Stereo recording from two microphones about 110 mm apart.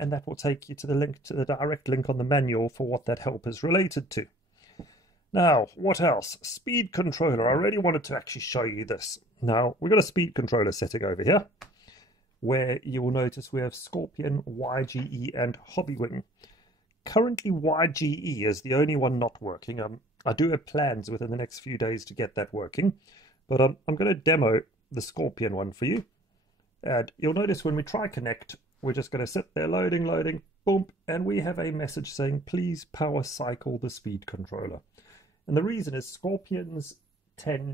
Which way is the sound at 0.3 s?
30° left (ahead or behind).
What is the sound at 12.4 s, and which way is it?
Speech, 35° left (ahead or behind).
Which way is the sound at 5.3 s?
35° left (ahead or behind).